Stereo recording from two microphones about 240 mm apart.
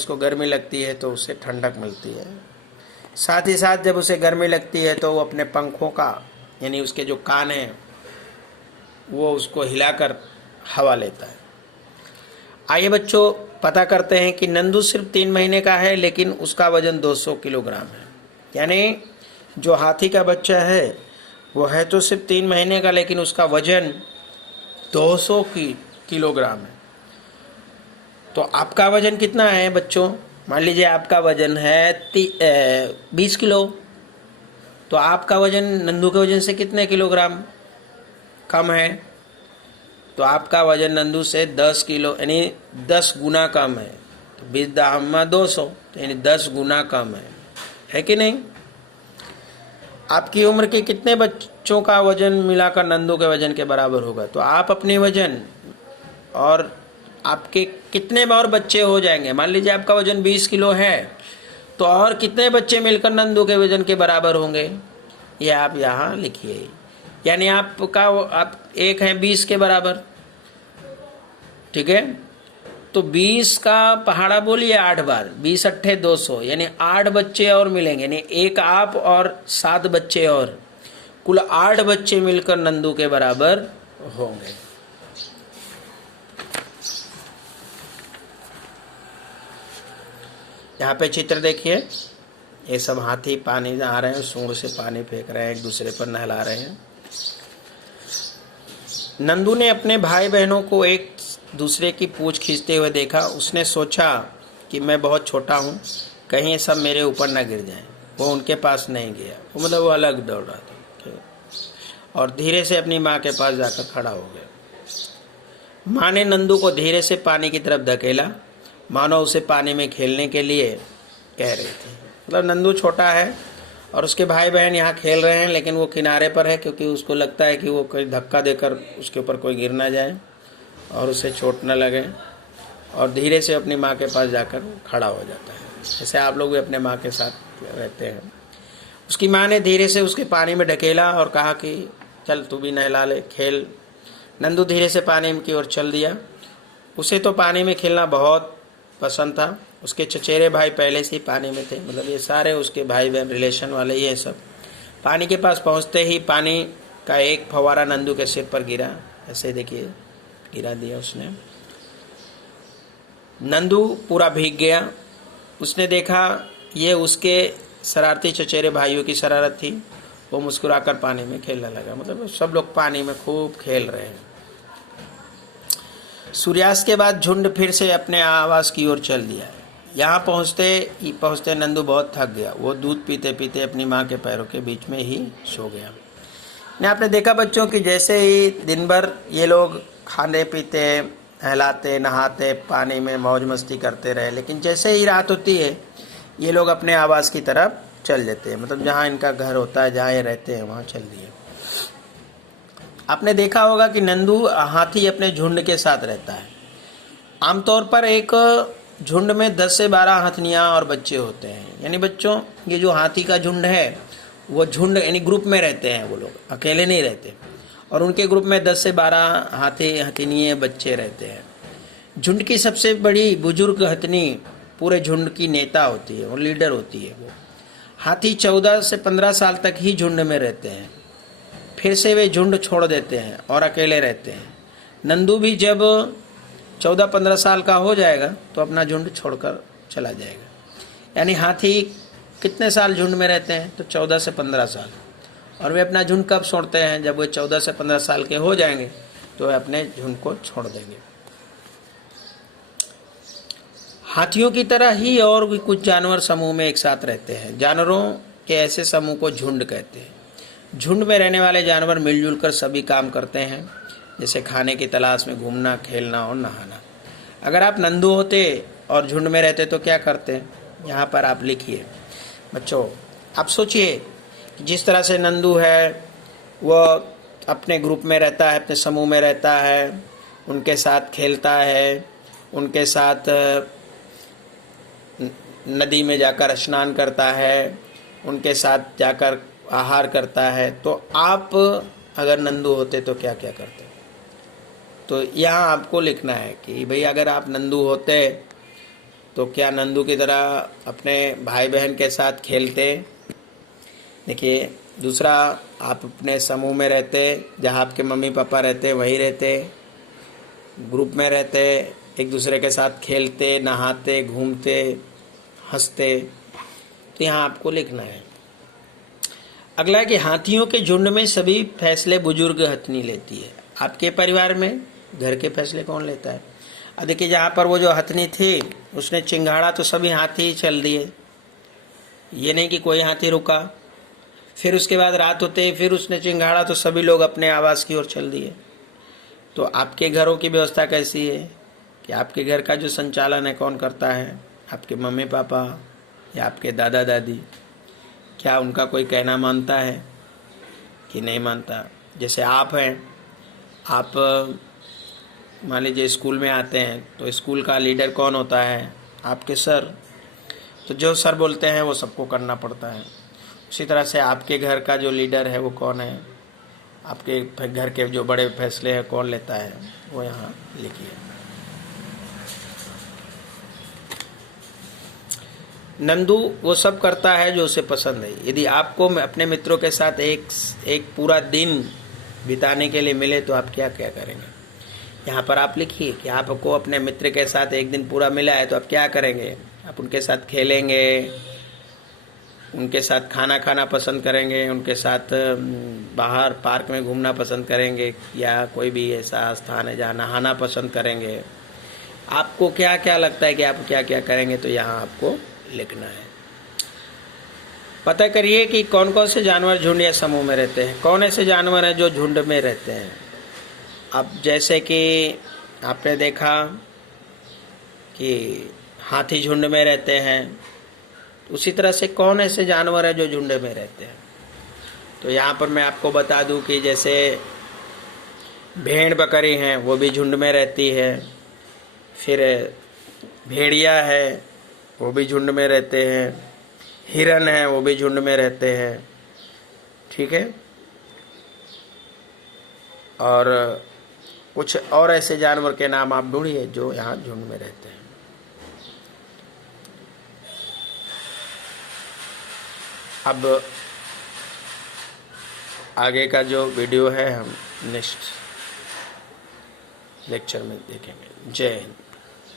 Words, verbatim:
उसको गर्मी लगती है तो उससे ठंडक मिलती है। साथ ही साथ जब उसे गर्मी लगती है तो वो अपने पंखों का यानी उसके जो कान हैं वो उसको हिलाकर हवा लेता है। आइए बच्चों पता करते हैं कि नंदू सिर्फ तीन महीने का है लेकिन उसका वजन दो सौ किलोग्राम है। यानी जो हाथी का बच्चा है वो है तो सिर्फ तीन महीने का लेकिन उसका वजन दो सौ किलोग्राम है। तो आपका वजन कितना है बच्चों? मान लीजिए आपका वजन है बीस किलो, तो आपका वजन नंदू के वजन से कितने किलोग्राम कम है? तो आपका वजन नंदू से दस किलो यानी दस गुना कम है। तो बीस दाम दो सौ तो यानी दस गुना कम है, है कि नहीं? आपकी उम्र के कितने बच्चों का वजन मिलाकर नंदू के वजन के बराबर होगा? तो आप अपने वजन और आपके कितने और बच्चे हो जाएंगे। मान लीजिए आपका वजन बीस किलो है तो और कितने बच्चे मिलकर नंदू के वजन के बराबर होंगे, ये आप यहाँ लिखिए। यानी आपका आप एक है बीस के बराबर, ठीक है? तो बीस का पहाड़ा बोलिए आठ बार, बीस अट्ठे दो सौ, यानी आठ बच्चे और मिलेंगे। यानी एक आप और सात बच्चे और, कुल आठ बच्चे मिलकर नंदू के बराबर होंगे। यहाँ पे चित्र देखिए, ये सब हाथी पानी आ रहे हैं, सूंड से पानी फेंक रहे हैं, एक दूसरे पर नहला रहे हैं। नंदू ने अपने भाई बहनों को एक दूसरे की पूंछ खींचते हुए देखा। उसने सोचा कि मैं बहुत छोटा हूँ, कहीं ये सब मेरे ऊपर न गिर जाएं। वो उनके पास नहीं गया, वो मतलब वो अलग दौड़ रहा था और धीरे से अपनी माँ के पास जाकर खड़ा हो गया। माँ ने नंदू को धीरे से पानी की तरफ धकेला, मानो उसे पानी में खेलने के लिए कह रही थी। मतलब नंदू छोटा है और उसके भाई बहन यहाँ खेल रहे हैं लेकिन वो किनारे पर है क्योंकि उसको लगता है कि वो कोई धक्का देकर उसके ऊपर कोई गिर ना जाए और उसे चोट न लगे, और धीरे से अपनी माँ के पास जाकर खड़ा हो जाता है। जैसे आप लोग भी अपने माँ के साथ रहते हैं। उसकी माँ ने धीरे से उसके पानी में ढकेला और कहा कि चल तू भी नहला ले, खेल। नंदू धीरे से पानी की ओर चल दिया। उसे तो पानी में खेलना बहुत पसंद था। उसके चचेरे भाई पहले से ही पानी में थे, मतलब ये सारे उसके भाई बहन रिलेशन वाले ही हैं सब। पानी के पास पहुंचते ही पानी का एक फव्वारा नंदू के सिर पर गिरा। ऐसे देखिए गिरा दिया उसने। नंदू पूरा भीग गया। उसने देखा ये उसके शरारती चचेरे भाइयों की शरारत थी। वो मुस्कुराकर पानी में खेलने लगा। मतलब सब लोग पानी में खूब खेल रहे हैं। सूर्यास्त के बाद झुंड फिर से अपने आवास की ओर चल दिया। यहाँ पहुँचते पहुँचते नंदू बहुत थक गया। वो दूध पीते पीते अपनी माँ के पैरों के बीच में ही सो गया। ने आपने देखा बच्चों कि जैसे ही दिन भर ये लोग खाने पीते, नहलाते, नहाते, पानी में मौज मस्ती करते रहे, लेकिन जैसे ही रात होती है ये लोग अपने आवास की तरफ चल जाते हैं। मतलब जहाँ इनका घर होता है, जहाँ ये रहते हैं, वहाँ चल दिए। आपने देखा होगा कि नंदू हाथी अपने झुंड के साथ रहता है। आमतौर पर एक झुंड में दस से बारह हथनियाँ और बच्चे होते हैं। यानी बच्चों ये जो हाथी का झुंड है वो झुंड यानी ग्रुप में रहते हैं, वो लोग अकेले नहीं रहते। और उनके ग्रुप में दस से बारह हाथी हथिनिये बच्चे रहते हैं। झुंड की सबसे बड़ी बुजुर्ग हथनी पूरे झुंड की नेता होती है और लीडर होती है। वो हाथी चौदह से पंद्रह साल तक ही झुंड में रहते हैं, फिर से वे झुंड छोड़ देते हैं और अकेले रहते हैं। नंदू भी जब चौदह पंद्रह साल का हो जाएगा तो अपना झुंड छोड़कर चला जाएगा। यानी हाथी कितने साल झुंड में रहते हैं? तो चौदह से पंद्रह साल। और वे अपना झुंड कब छोड़ते हैं? जब वे चौदह से पंद्रह साल के हो जाएंगे तो वे अपने झुंड को छोड़ देंगे। हाथियों की तरह ही और भी कुछ जानवर समूह में एक साथ रहते हैं। जानवरों के ऐसे समूह को झुंड कहते हैं। झुंड में रहने वाले जानवर मिलजुल कर सभी काम करते हैं, जैसे खाने की तलाश में घूमना, खेलना और नहाना। अगर आप नंदू होते और झुंड में रहते तो क्या करते? यहाँ पर आप लिखिए। बच्चों आप सोचिए कि जिस तरह से नंदू है वह अपने ग्रुप में रहता है, अपने समूह में रहता है, उनके साथ खेलता है, उनके साथ नदी में जाकर स्नान करता है, उनके साथ जाकर आहार करता है। तो आप अगर नंदू होते तो क्या क्या करते? तो यहाँ आपको लिखना है कि भाई अगर आप नंदू होते तो क्या नंदू की तरह अपने भाई बहन के साथ खेलते? देखिए, दूसरा आप अपने समूह में रहते, जहाँ आपके मम्मी पापा रहते वहीं रहते, ग्रुप में रहते, एक दूसरे के साथ खेलते, नहाते, घूमते, हंसते। तो यहाँ आपको लिखना है। अगला है कि हाथियों के झुंड में सभी फैसले बुजुर्ग हथनी लेती है। आपके परिवार में घर के फैसले कौन लेता है? अब देखिए, जहाँ पर वो जो हथनी थी उसने चिंगाड़ा तो सभी हाथी चल दिए, ये नहीं कि कोई हाथी रुका। फिर उसके बाद रात होते ही फिर उसने चिंगाड़ा तो सभी लोग अपने आवास की ओर चल दिए। तो आपके घरों की व्यवस्था कैसी है कि आपके घर का जो संचालन है कौन करता है? आपके मम्मी पापा या आपके दादा दादी? क्या उनका कोई कहना मानता है कि नहीं मानता? जैसे आप हैं, आप मान लीजिए स्कूल में आते हैं तो स्कूल का लीडर कौन होता है? आपके सर। तो जो सर बोलते हैं वो सबको करना पड़ता है। उसी तरह से आपके घर का जो लीडर है वो कौन है? आपके घर के जो बड़े फैसले हैं कौन लेता है? वो यहाँ लिखिए। नंदू वो सब करता है जो उसे पसंद है। यदि आपको अपने मित्रों के साथ एक एक पूरा दिन बिताने के लिए मिले तो आप क्या क्या करेंगे? यहाँ पर आप लिखिए कि आपको अपने मित्र के साथ एक दिन पूरा मिला है तो आप क्या करेंगे? आप उनके साथ खेलेंगे, उनके साथ खाना खाना पसंद करेंगे, उनके साथ बाहर पार्क में घूमना पसंद करेंगे, या कोई भी ऐसा स्थान है जहाँ नहाना पसंद करेंगे। आपको क्या क्या लगता है कि आप क्या क्या करेंगे? तो यहाँ आपको लिखना है। पता करिए कि कौन कौन से जानवर झुंड या समूह में रहते हैं। कौन ऐसे जानवर हैं जो झुंड में रहते हैं? अब जैसे कि आपने देखा कि हाथी झुंड में रहते हैं, उसी तरह से कौन ऐसे जानवर हैं जो झुंड में रहते हैं? तो यहाँ पर मैं आपको बता दूं कि जैसे भेड़ बकरी हैं वो भी झुंड में रहती है, फिर भेड़िया है वो भी झुंड में रहते हैं, हिरन है वो भी झुंड में रहते हैं, ठीक है। और कुछ और ऐसे जानवर के नाम आप ढूंढिए जो यहाँ झुंड में रहते हैं। अब आगे का जो वीडियो है हम नेक्स्ट लेक्चर में देखेंगे। जय हिंद।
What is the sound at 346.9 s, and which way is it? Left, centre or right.
Speech, left.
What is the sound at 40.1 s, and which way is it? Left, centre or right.
Speech, left.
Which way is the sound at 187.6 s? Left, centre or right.
Centre.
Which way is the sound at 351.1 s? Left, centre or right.
Left.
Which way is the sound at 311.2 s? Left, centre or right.
Left.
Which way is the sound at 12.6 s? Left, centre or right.
Centre.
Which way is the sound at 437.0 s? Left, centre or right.
Centre.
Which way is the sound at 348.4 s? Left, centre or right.
Left.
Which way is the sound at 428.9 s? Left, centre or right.
Left.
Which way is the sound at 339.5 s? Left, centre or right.
Left.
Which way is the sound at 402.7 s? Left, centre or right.
Left.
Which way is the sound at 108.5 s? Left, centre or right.
Left.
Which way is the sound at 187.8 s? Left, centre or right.
Centre.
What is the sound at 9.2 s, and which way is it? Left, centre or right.
Speech, left.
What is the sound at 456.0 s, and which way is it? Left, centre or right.
Speech, left.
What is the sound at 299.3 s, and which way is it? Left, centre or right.
Speech, left.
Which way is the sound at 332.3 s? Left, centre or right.
Left.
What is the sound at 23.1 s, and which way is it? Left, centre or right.
Speech, left.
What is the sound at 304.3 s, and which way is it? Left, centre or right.
Speech, centre.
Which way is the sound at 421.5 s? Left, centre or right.
Left.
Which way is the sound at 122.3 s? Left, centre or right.
Centre.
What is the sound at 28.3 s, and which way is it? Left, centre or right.
Speech, left.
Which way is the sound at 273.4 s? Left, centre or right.
Centre.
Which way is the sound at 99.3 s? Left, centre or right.
Centre.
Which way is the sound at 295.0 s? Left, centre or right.
Centre.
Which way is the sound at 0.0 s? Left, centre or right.
Centre.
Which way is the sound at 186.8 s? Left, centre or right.
Centre.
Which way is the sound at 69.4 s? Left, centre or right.
Left.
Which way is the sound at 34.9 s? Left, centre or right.
Left.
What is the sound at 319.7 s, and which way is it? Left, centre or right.
Speech, centre.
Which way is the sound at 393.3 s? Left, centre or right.
Left.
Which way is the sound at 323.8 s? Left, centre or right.
Left.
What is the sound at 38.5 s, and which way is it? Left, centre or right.
Speech, centre.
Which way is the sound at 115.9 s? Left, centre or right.
Left.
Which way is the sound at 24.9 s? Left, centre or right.
Centre.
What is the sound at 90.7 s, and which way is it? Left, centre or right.
Speech, left.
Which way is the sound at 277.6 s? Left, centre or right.
Centre.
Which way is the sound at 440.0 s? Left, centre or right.
Centre.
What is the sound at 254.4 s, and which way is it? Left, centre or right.
A man's voice, left.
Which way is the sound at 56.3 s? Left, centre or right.
Centre.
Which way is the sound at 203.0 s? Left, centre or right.
Centre.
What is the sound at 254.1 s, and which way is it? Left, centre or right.
Speech, left.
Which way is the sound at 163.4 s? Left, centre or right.
Left.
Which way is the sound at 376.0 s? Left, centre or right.
Centre.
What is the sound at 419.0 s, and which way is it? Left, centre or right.
A man's voice, left.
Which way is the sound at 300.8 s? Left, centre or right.
Left.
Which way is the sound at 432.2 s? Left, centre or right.
Left.